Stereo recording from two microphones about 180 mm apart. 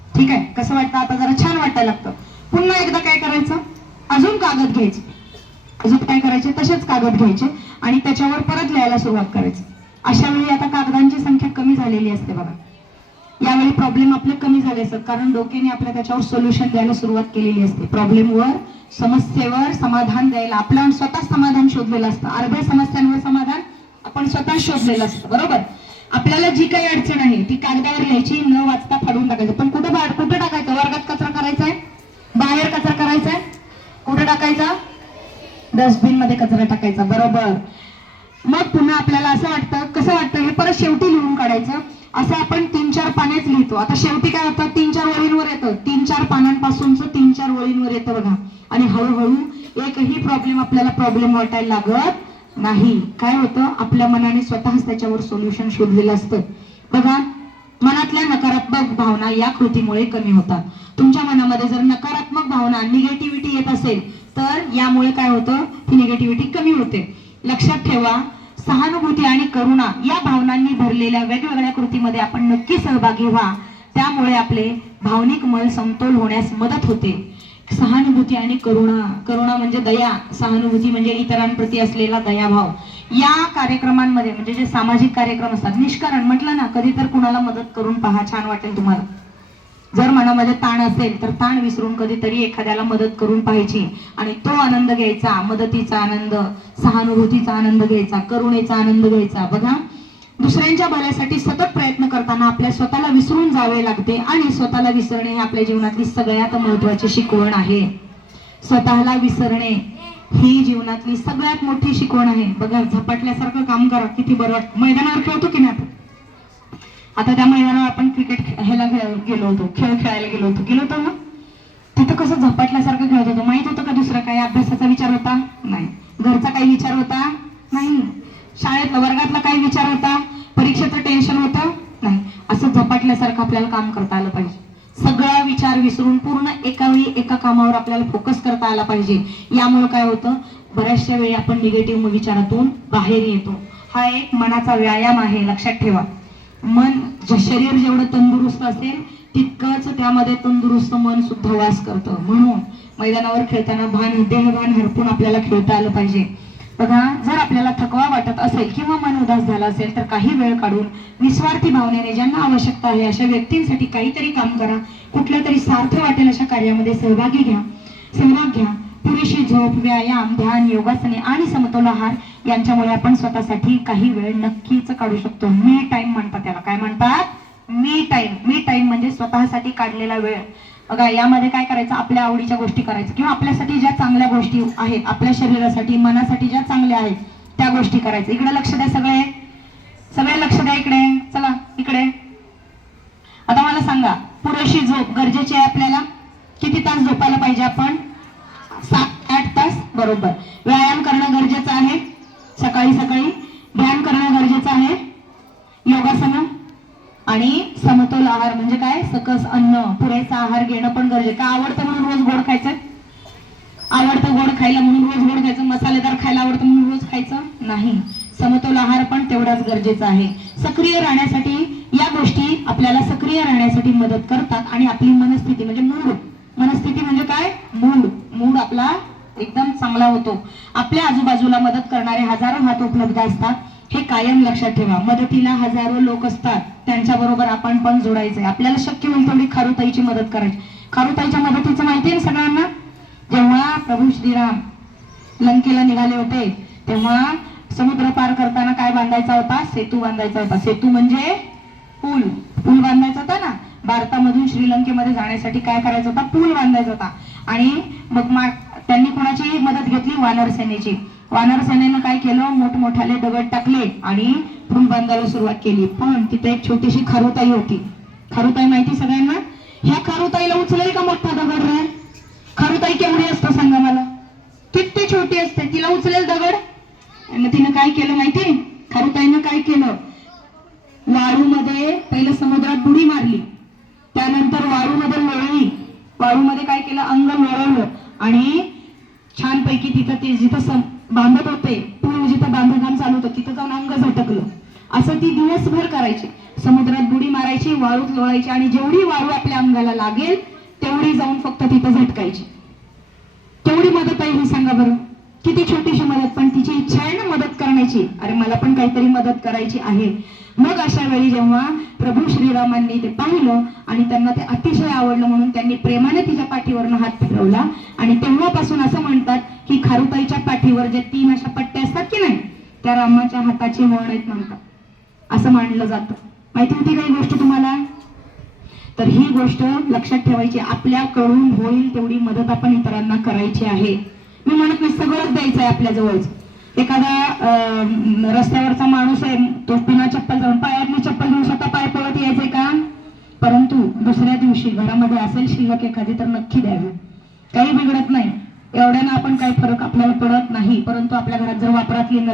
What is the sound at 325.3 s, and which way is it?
Speech, 10° left (ahead or behind).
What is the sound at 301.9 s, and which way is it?
Speech, 5° right (ahead or behind).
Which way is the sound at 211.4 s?
20° left (ahead or behind).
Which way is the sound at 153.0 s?
30° left (ahead or behind).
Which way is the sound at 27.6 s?
35° left (ahead or behind).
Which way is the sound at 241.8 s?
20° left (ahead or behind).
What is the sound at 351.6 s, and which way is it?
Speech, 15° left (ahead or behind).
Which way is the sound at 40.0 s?
10° left (ahead or behind).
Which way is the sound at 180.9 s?
15° left (ahead or behind).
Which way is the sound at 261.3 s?
10° left (ahead or behind).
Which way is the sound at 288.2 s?
Centre (ahead or behind).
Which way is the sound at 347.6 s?
20° left (ahead or behind).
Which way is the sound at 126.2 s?
20° left (ahead or behind).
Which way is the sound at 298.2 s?
5° right (ahead or behind).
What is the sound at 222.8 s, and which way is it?
A woman's voice, 30° left (ahead or behind).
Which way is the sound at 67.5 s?
35° left (ahead or behind).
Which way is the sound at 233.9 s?
35° left (ahead or behind).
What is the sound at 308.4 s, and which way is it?
Music, 15° left (ahead or behind).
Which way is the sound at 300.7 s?
15° left (ahead or behind).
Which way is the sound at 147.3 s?
20° left (ahead or behind).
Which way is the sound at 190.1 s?
10° left (ahead or behind).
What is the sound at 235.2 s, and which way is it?
Speech, 40° left (ahead or behind).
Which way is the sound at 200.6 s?
25° left (ahead or behind).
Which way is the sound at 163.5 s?
40° left (ahead or behind).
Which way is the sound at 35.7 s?
10° left (ahead or behind).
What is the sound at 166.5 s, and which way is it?
A woman's voice, 55° left (ahead or behind).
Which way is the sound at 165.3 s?
40° left (ahead or behind).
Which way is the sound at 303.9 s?
20° left (ahead or behind).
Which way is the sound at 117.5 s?
5° left (ahead or behind).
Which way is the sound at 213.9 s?
25° left (ahead or behind).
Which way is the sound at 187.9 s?
15° left (ahead or behind).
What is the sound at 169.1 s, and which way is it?
Speech, 35° left (ahead or behind).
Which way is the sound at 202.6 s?
25° left (ahead or behind).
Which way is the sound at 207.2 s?
20° left (ahead or behind).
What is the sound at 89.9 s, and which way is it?
A man's voice, 15° left (ahead or behind).